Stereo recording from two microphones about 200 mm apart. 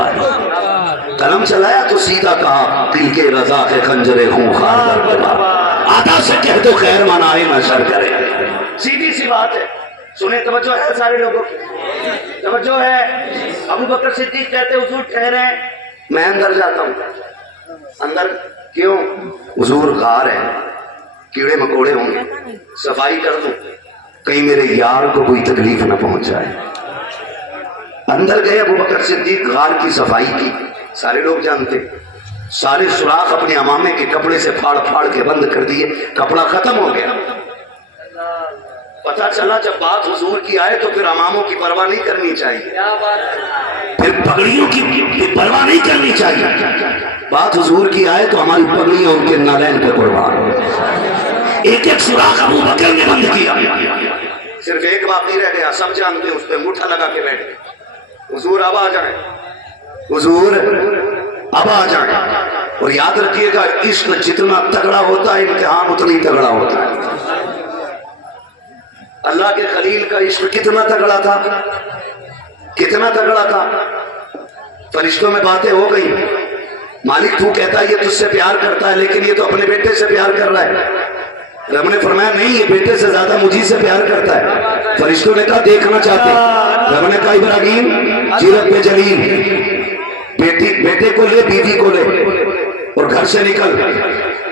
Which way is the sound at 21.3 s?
15° left (ahead or behind).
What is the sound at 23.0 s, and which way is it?
A man's voice, 15° left (ahead or behind).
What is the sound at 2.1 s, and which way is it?
A man's voice, 15° left (ahead or behind).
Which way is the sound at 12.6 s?
15° left (ahead or behind).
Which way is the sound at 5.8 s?
50° right (ahead or behind).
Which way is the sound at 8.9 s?
15° left (ahead or behind).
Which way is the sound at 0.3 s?
50° left (ahead or behind).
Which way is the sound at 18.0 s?
15° left (ahead or behind).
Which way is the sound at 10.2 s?
15° left (ahead or behind).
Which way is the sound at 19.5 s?
15° left (ahead or behind).